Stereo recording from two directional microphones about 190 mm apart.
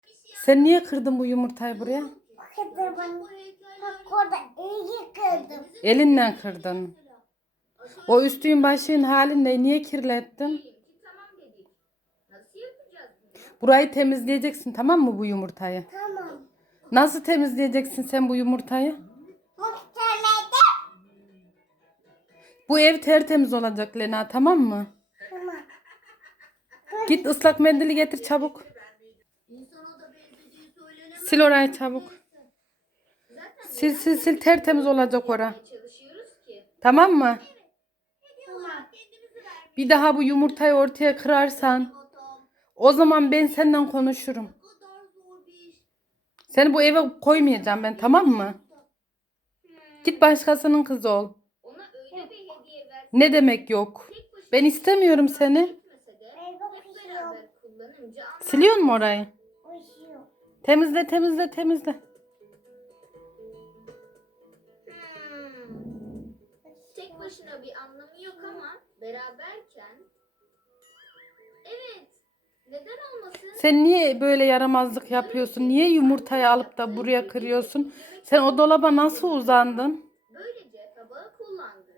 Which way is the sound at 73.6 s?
15° left (ahead or behind).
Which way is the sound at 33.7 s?
Centre (ahead or behind).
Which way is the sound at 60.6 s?
10° left (ahead or behind).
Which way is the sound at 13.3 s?
15° left (ahead or behind).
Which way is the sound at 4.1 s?
20° left (ahead or behind).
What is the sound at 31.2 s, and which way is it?
Speech, 5° left (ahead or behind).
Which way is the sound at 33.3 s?
5° left (ahead or behind).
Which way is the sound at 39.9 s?
5° left (ahead or behind).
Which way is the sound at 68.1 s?
20° right (ahead or behind).